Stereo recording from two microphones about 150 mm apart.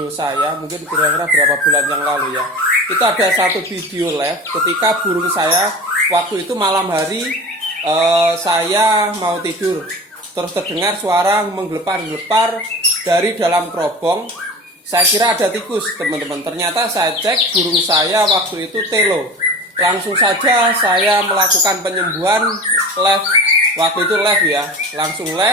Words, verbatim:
saya mungkin kira-kira berapa bulan yang lalu ya, itu ada satu video live ketika burung saya waktu itu malam hari eh, saya mau tidur, terus terdengar suara menggelepar-gelepar dari dalam kerobong. Saya kira ada tikus teman-teman, ternyata saya cek burung saya waktu itu telo. Langsung saja saya melakukan penyembuhan live, waktu itu live ya, langsung live.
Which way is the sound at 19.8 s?
30° right (ahead or behind).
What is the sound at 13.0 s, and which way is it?
Speech, 20° right (ahead or behind).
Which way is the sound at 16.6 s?
20° right (ahead or behind).